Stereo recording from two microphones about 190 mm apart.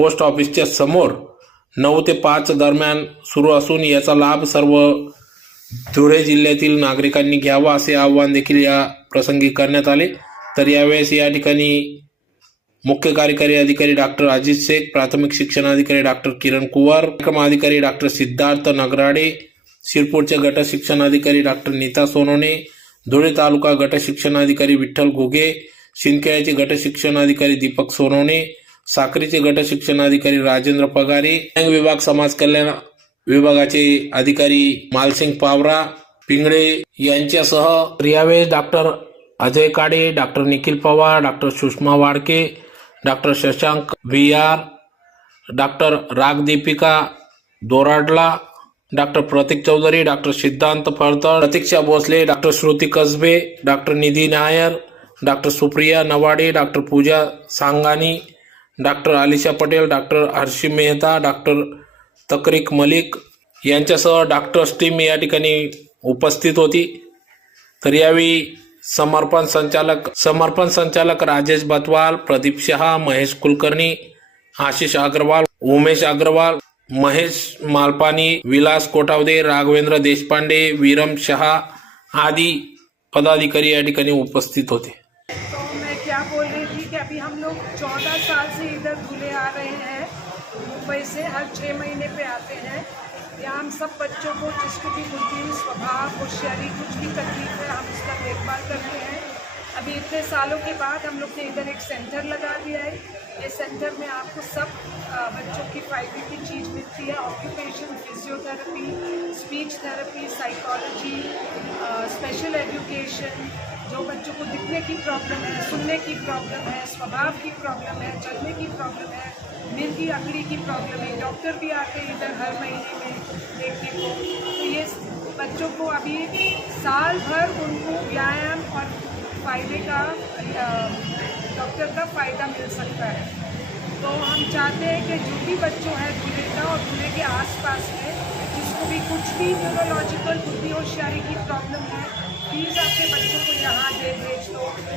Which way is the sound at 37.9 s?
10° left (ahead or behind).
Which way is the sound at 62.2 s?
15° right (ahead or behind).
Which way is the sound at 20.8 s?
15° right (ahead or behind).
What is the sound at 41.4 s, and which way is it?
Speech, 15° left (ahead or behind).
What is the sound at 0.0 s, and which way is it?
A man's voice, 10° right (ahead or behind).